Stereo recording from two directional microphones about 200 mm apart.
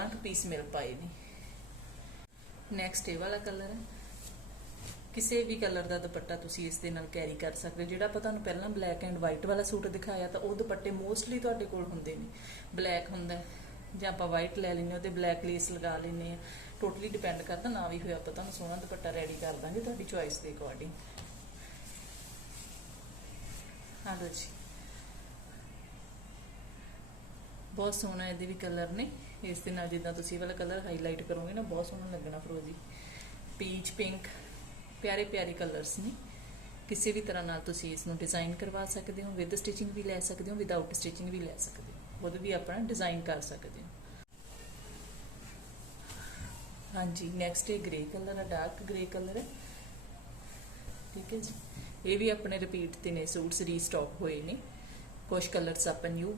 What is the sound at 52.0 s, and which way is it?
Speech, 50° right (ahead or behind).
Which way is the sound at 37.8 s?
55° right (ahead or behind).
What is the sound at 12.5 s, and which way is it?
A woman's voice, 55° right (ahead or behind).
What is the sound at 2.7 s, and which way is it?
A woman's voice, 50° right (ahead or behind).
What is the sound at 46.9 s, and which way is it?
Speech, 50° right (ahead or behind).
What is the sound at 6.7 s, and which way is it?
A woman's voice, 55° right (ahead or behind).